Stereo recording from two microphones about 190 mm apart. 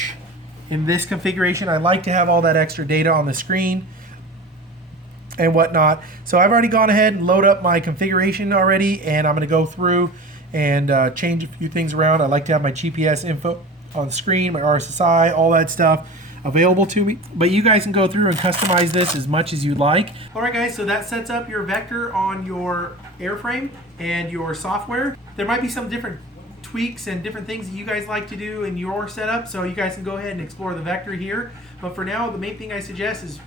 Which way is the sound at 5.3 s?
50° right (ahead or behind).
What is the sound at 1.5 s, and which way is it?
Speech, 20° right (ahead or behind).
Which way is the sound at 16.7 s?
40° right (ahead or behind).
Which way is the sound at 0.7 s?
15° right (ahead or behind).